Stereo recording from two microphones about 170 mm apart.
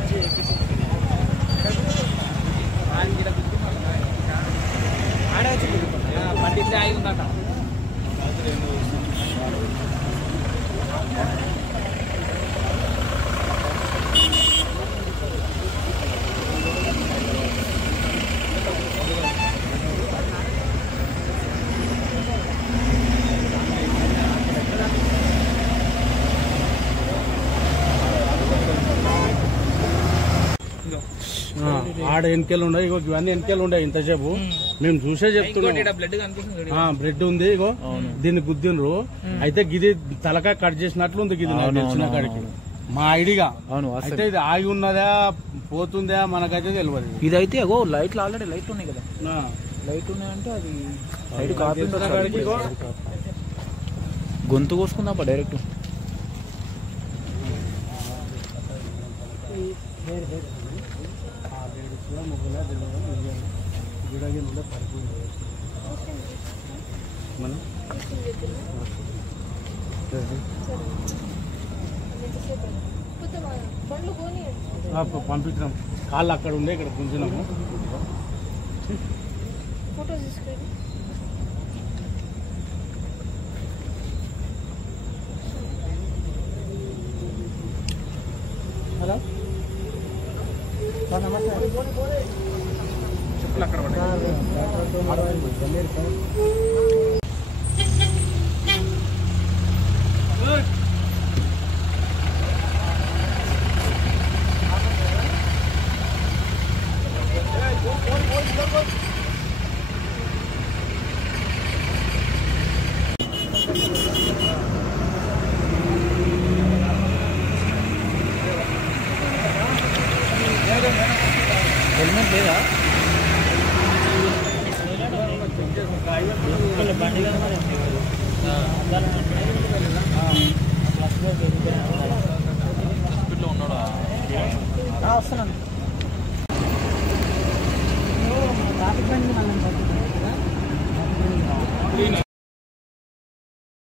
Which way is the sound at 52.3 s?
10° right (ahead or behind).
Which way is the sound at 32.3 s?
35° right (ahead or behind).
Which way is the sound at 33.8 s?
45° right (ahead or behind).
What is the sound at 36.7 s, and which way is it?
Speech, 50° right (ahead or behind).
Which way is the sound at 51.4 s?
15° right (ahead or behind).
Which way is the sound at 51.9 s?
30° right (ahead or behind).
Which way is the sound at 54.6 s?
Centre (ahead or behind).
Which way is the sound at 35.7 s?
85° left.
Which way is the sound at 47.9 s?
Centre (ahead or behind).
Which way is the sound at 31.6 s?
30° right (ahead or behind).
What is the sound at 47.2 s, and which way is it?
Speech, centre (ahead or behind).